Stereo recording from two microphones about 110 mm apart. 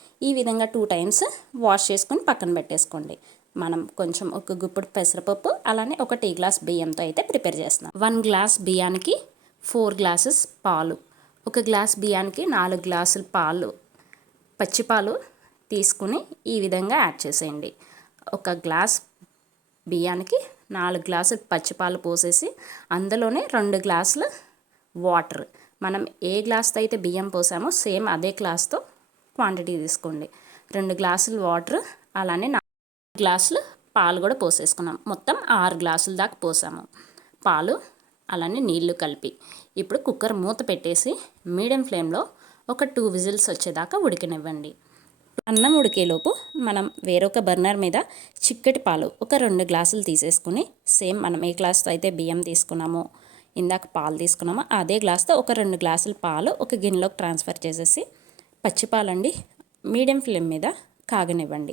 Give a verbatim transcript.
ఈ విధంగా two times wash చేసుకొని పక్కన పెట్టేసుకోండి. మనం కొంచెం ఒక గుప్పుడు పెసరపప్పు అలానే ఒక టీ గ్లాస్ బియ్యంతో అయితే ప్రిపేర్ చేస్తున్నాం. వన్ గ్లాస్ బియ్యానికి ఫోర్ గ్లాసెస్ పాలు, ఒక గ్లాస్ బియ్యానికి నాలుగు గ్లాసులు పాలు పచ్చిపాలు తీసుకుని ఈ విధంగా యాడ్ చేసేయండి. ఒక గ్లాస్ బియ్యానికి నాలుగు గ్లాసులు పచ్చిపాలు పోసేసి అందులోనే రెండు గ్లాసులు వాటర్, మనం ఏ గ్లాస్తో అయితే బియ్యం పోసామో సేమ్ అదే గ్లాస్తో క్వాంటిటీ తీసుకోండి. రెండు గ్లాసులు వాటర్ అలానే నాలుగు గ్లాసులు పాలు కూడా పోసేసుకున్నాం. మొత్తం ఆరు గ్లాసుల దాకా పోసాము పాలు అలానే నీళ్లు కలిపి. ఇప్పుడు కుక్కర్ మూత పెట్టేసి మీడియం ఫ్లేమ్లో ఒక టూ విజిల్స్ వచ్చేదాకా ఉడికనివ్వండి. అన్నం ఉడికేలోపు మనం వేరొక బర్నర్ మీద చిక్కటి పాలు ఒక రెండు గ్లాసులు తీసేసుకుని సేమ్ మనం ఏ గ్లాస్తో అయితే బియ్యం తీసుకున్నామో ఇందాక పాలు తీసుకున్నామో అదే గ్లాస్తో ఒక రెండు గ్లాసుల పాలు ఒక గిన్నెలోకి ట్రాన్స్ఫర్ చేసేసి పచ్చిపాలండి మీడియం ఫ్లేమ్ మీద కాగనివ్వండి.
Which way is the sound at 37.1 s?
40° right (ahead or behind).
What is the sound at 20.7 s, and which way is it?
A woman's voice, 20° right (ahead or behind).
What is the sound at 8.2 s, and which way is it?
A woman's voice, 55° right (ahead or behind).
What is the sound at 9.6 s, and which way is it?
A woman's voice, 40° right (ahead or behind).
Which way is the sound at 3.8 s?
30° right (ahead or behind).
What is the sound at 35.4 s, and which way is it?
Speech, 45° right (ahead or behind).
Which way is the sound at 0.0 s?
35° right (ahead or behind).